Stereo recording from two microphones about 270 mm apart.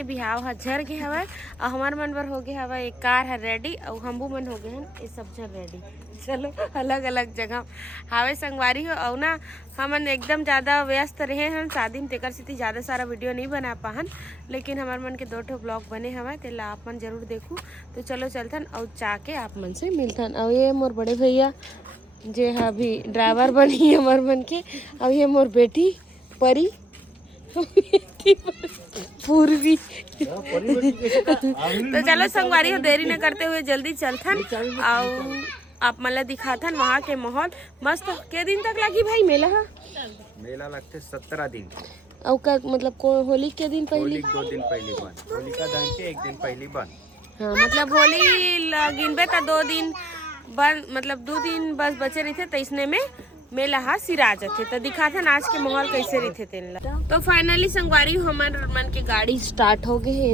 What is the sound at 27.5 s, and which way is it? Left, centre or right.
Speech, left.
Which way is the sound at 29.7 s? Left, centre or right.
Centre.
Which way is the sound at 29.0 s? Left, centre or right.
Centre.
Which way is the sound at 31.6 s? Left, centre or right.
Centre.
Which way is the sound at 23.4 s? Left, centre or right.
Centre.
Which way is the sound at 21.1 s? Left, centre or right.
Centre.